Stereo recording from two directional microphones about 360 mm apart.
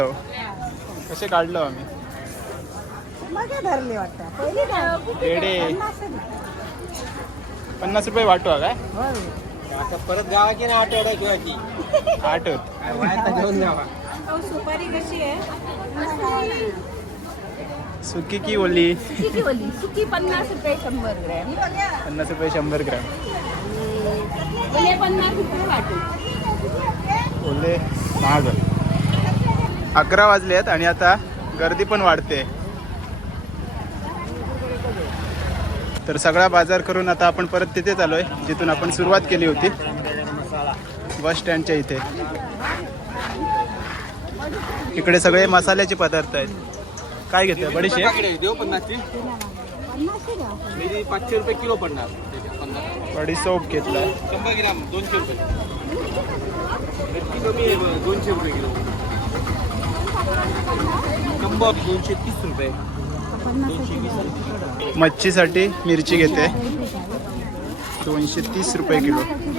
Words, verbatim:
कसे काढलो आम्ही पन्नास रुपये वाटू काय आता परत गावा की नाही आठवडा किंवा आठवत घेऊन जावा. सुपारी कशी आहे सुकी की ओली सुकी पन्नास रुपये शंभर ग्रॅम पन्नास रुपये शंभर ग्रॅम ओले पन्नास रुपये वाटू ओले महाग. अकरा वाजले आहेत आणि आता गर्दी पण वाढते. तर सगळा बाजार करून आता आपण परत तिथेच आलोय जिथून आपण सुरुवात केली होती बस स्टँडच्या इथे. इकडे सगळे मसाल्याचे पदार्थ आहेत. काय घेतोय बडीशेप पाचशे रुपये किलो पडणार. बडी सोप घेतलाय शंभर ग्राम दोनशे रुपये दोनशे रुपये किलो. शंभर दोनशे तीस रुपये. मच्छीसाठी मिरची घेते दोनशे तीस रुपये किलो.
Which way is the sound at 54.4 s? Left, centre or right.
Centre.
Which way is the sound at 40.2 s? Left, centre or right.
Left.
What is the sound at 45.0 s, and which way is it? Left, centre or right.
Speech, centre.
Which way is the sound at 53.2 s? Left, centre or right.
Centre.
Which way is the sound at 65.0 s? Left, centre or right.
Centre.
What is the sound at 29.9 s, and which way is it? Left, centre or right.
Speech, centre.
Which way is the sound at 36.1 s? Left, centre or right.
Centre.